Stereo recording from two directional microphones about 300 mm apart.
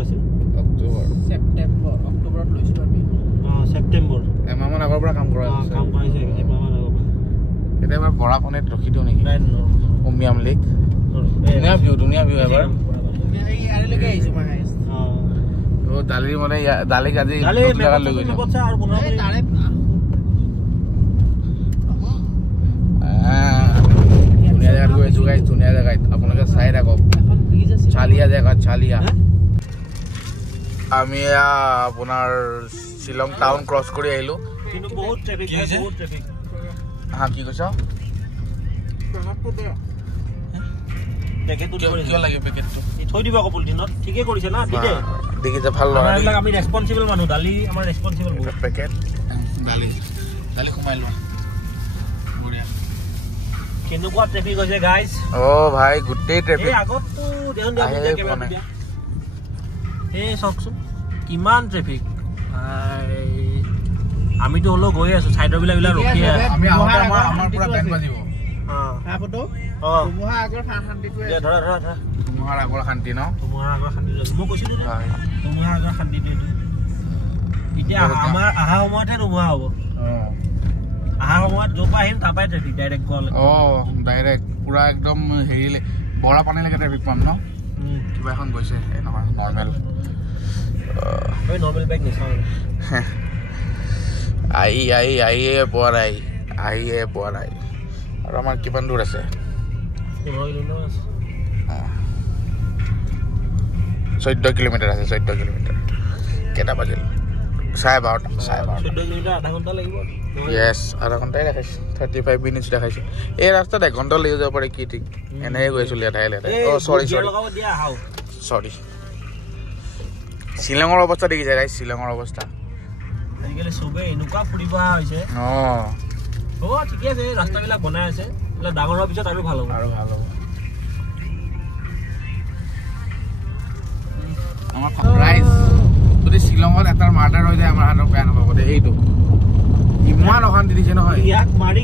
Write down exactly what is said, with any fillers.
অক্টোবৰ সেপ্টেম্বৰ অক্টোবৰত লৈছিলো আমি আ সেপ্টেম্বৰ এমাহ মান আগৰ পৰা কাম কৰা আছে কাম কৰিছে এমাহ মান আগৰ পৰা এটা এবাৰ বৰাকনেত ৰখি দিও নেকি নাই উমিয়াম লেক ধুনীয়া ভিউ ধুনীয়া ভিউ এবাৰ এই আৰেলৈকে আহিছো মানে ও দালি মানে দালি আজি জাগা লৈ গৈছো বচ্চা আৰু বনা তাৰে ধুনীয়া জাগা গৈছো গাইস ধুনীয়া জাগা আপোনালোকে চাই ৰাখক চালিয়া জাগা চালিয়া আমি আপোনাৰ শিলং টাউন ক্ৰস কৰি আহিলো কিন্তু বহুত ট্ৰাফিক বহুত ট্ৰাফিক হা কি কৈছ পেকেটটো কিয় লাগে পেকেটটো থৈ দিব কপল দিনত ঠিকে কৰিছে না দিদে দেখিছে ভাল লগা লাগে আমি ৰেসপন্সিবল মানুহ দালি আমাৰ ৰেসপন্সিবল পেকেট দালি দালি খুমাইলো বঢ়িয়া কেনেকুৱা ট্ৰাফিক হৈছে গাইস ও ভাই গুটে ট্ৰাফিক এই আগতটো দেখোন দেখোন কেমেৰা এই সকছো কিমান ট্ৰাফিক আমি তো হলো গৈ আছো সাইডৰ বিলা বিলা ৰখি আমি আহোতে আমাৰ আমাৰ পুৰা বেং বাজিব হ্যাঁ হা ফটো অ মুহা আগৰ শান্তিটো এ ধৰা ধৰা ধৰা মুহা আগৰ শান্তি ন মুহা আগৰ শান্তি মই কৈছিলো যে মুহা আগৰ শান্তিটো এতিয়া আমাৰ আহা সময়তে মুহা হ'ব অ আহা সময়ত জপা আহিম তাপাই ট্ৰাফিক ডাইৰেক্ট কল অ ডাইৰেক্ট পুৰা একদম হেৰিলে বৰা পানী লাগে ট্ৰাফিক পাম ন কিবা এখন গৈছে নহয় নরমাল ওই normal bag নিছাও I I I A পৰাই আই এ পৰাই আৰু আমাৰ কিমান দূৰ আছে চৈধ্য কিলোমিটাৰ আছে চৈধ্য কিলোমিটাৰ কেটা বাজিল চাৰে বাৰটা চাৰে বাৰটা চৈধ্য কিলোমিটাৰ আধা ঘণ্টা লাগিব ইয়েস আধা ঘণ্টাই দেখাইছে থাৰ্টি ফাইভ মিনিটছ দেখাইছে এই ৰাস্তাত এক ঘণ্টা লাগি যাব পাৰে কি ঠিক এনেহে গৈছো লেঠাই লেঠাই অ সৰি সৰি লগাব দিয়া হাও সৰি শিলংৰ অৱস্থা দেখিছে গাইস শিলংৰ অৱস্থা আজিকালি সবে এনুকা ফুৰিবা হৈছে অ ও ঠিক আছে ৰাস্তাবিলাক বনাই আছে এলা ডাঙৰ হোৱাৰ পিছত আৰু ভাল হ'ব আৰু ভাল হ'ব আমাৰ প্ৰাইস যদি শিলংত এটাৰ মাৰ্ডাৰ হৈ যায় আমাৰ হাতৰ বেয়া নহ'ব দে এইটো ইমান অশান্তি দিছে নহয় ইয়াক মাৰি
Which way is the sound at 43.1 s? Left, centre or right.
Left.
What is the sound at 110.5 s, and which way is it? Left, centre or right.
A man's voice, centre.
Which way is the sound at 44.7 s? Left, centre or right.
Centre.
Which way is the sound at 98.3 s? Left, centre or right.
Left.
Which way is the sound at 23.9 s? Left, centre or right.
Centre.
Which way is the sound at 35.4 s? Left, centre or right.
Right.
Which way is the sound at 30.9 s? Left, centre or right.
Centre.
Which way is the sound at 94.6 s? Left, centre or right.
Left.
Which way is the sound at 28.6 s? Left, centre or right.
Centre.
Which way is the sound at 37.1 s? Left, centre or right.
Centre.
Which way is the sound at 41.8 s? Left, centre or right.
Centre.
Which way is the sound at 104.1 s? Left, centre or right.
Centre.